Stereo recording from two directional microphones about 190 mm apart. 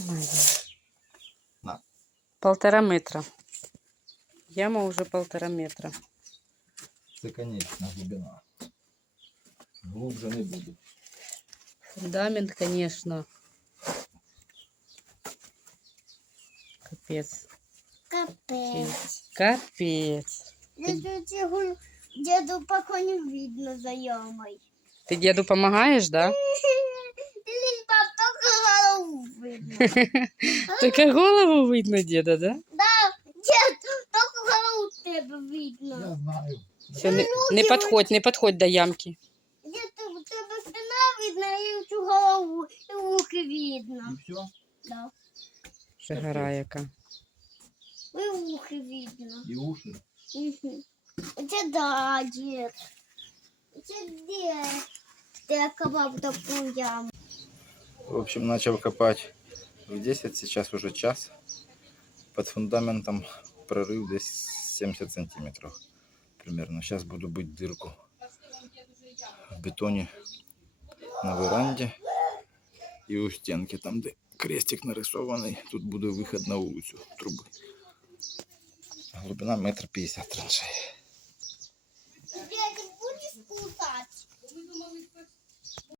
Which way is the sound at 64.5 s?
5° left (ahead or behind).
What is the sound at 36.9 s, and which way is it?
Speech, centre (ahead or behind).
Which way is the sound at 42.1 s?
20° left (ahead or behind).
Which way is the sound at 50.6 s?
5° left (ahead or behind).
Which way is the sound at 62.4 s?
5° left (ahead or behind).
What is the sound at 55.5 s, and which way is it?
A child's voice, 50° right (ahead or behind).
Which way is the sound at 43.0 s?
20° left (ahead or behind).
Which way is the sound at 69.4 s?
5° left (ahead or behind).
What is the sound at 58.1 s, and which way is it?
Speech, 5° left (ahead or behind).